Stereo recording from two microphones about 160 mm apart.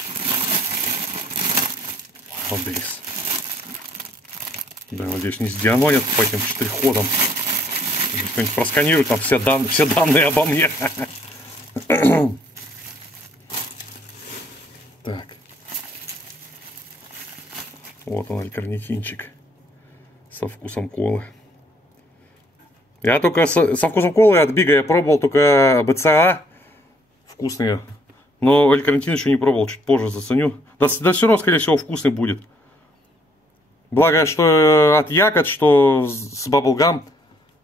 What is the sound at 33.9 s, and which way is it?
Speech, 15° left (ahead or behind).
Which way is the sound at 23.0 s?
5° left (ahead or behind).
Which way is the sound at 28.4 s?
10° left (ahead or behind).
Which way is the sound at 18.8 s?
15° left (ahead or behind).